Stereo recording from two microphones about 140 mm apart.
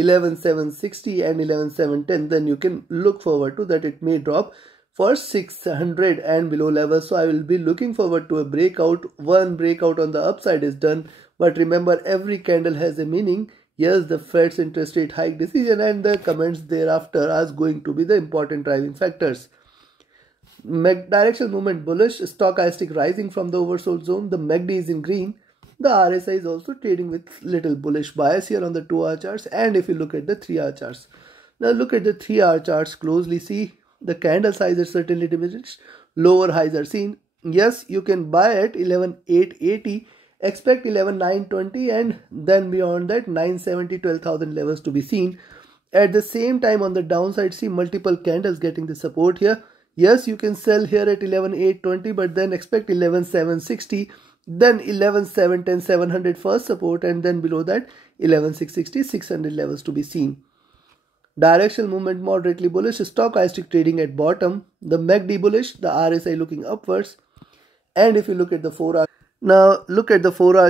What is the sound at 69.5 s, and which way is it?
Speech, 20° right (ahead or behind).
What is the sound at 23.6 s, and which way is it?
Speech, 40° right (ahead or behind).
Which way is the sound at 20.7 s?
35° right (ahead or behind).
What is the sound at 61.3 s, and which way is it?
Speech, 40° right (ahead or behind).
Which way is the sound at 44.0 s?
40° right (ahead or behind).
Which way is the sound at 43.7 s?
20° right (ahead or behind).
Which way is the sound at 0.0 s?
40° right (ahead or behind).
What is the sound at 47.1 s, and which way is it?
Speech, 35° right (ahead or behind).